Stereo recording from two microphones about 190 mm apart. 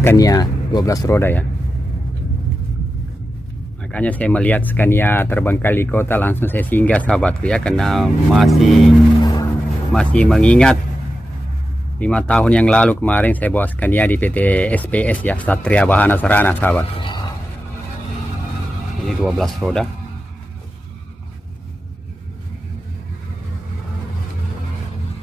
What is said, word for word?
Scania dua belas roda ya. Makanya saya melihat Scania terbang kali kota langsung saya singgah sahabatku ya, karena masih masih mengingat lima tahun yang lalu kemarin saya bawa Scania di P T S P S ya, Satria Bahana Sarana sahabat. Ini dua belas roda.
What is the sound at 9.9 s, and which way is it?
Speech, 5° left (ahead or behind).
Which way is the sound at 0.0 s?
15° left (ahead or behind).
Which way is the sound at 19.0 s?
Centre (ahead or behind).